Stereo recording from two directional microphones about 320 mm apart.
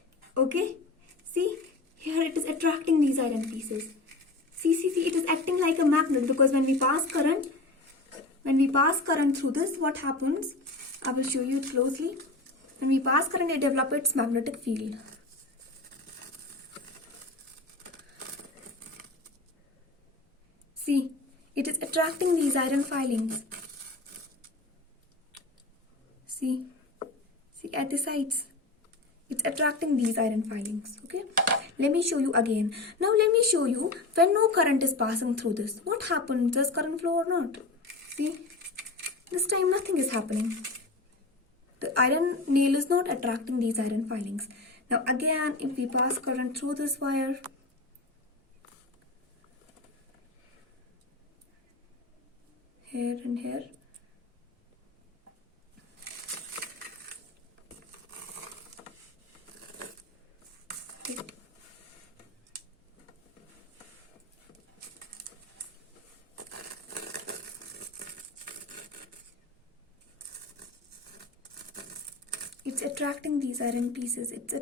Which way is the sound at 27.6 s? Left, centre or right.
Right.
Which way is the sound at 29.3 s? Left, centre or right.
Right.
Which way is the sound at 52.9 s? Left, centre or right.
Right.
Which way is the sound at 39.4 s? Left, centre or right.
Right.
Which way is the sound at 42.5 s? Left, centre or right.
Right.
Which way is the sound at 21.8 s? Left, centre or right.
Right.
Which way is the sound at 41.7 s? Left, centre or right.
Right.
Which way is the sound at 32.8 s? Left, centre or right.
Right.